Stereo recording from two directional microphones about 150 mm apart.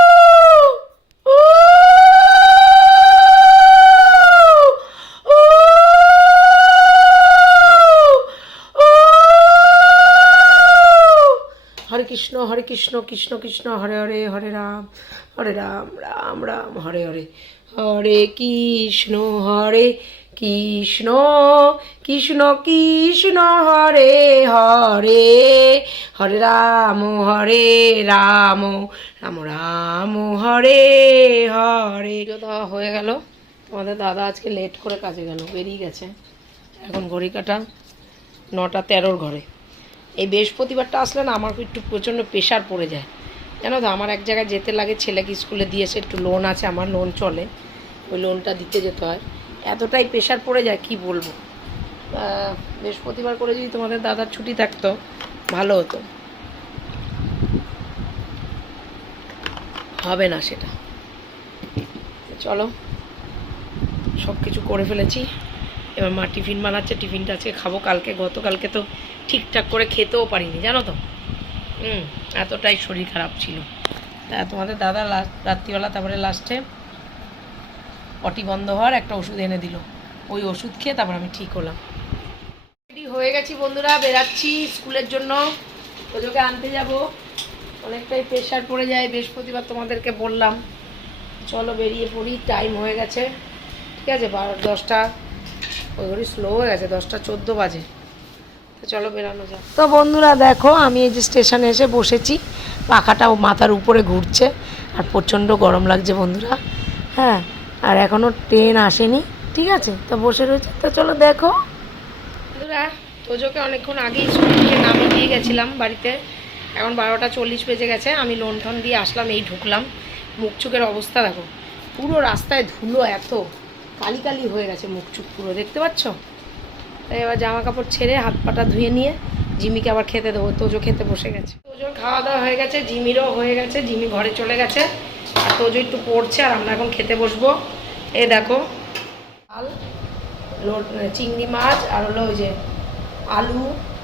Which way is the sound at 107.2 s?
15° left (ahead or behind).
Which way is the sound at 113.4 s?
Centre (ahead or behind).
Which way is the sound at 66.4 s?
5° left (ahead or behind).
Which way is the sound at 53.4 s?
20° right (ahead or behind).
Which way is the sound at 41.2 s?
Centre (ahead or behind).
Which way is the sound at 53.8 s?
10° right (ahead or behind).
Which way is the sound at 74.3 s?
5° right (ahead or behind).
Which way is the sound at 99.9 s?
10° left (ahead or behind).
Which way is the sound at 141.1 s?
10° right (ahead or behind).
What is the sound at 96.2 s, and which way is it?
Speech, 15° right (ahead or behind).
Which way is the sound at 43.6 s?
5° left (ahead or behind).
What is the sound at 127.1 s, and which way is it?
Speech, 5° right (ahead or behind).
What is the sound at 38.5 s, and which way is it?
Speech, 5° left (ahead or behind).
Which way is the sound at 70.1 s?
15° left (ahead or behind).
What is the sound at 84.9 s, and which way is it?
Speech, 5° left (ahead or behind).